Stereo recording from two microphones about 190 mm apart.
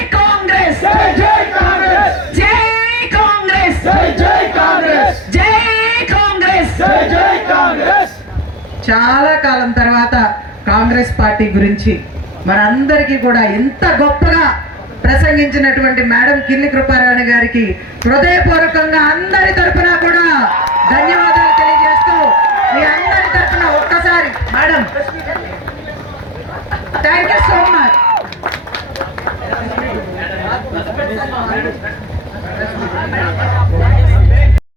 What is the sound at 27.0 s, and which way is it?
Speech, 50° right (ahead or behind).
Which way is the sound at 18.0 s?
55° right (ahead or behind).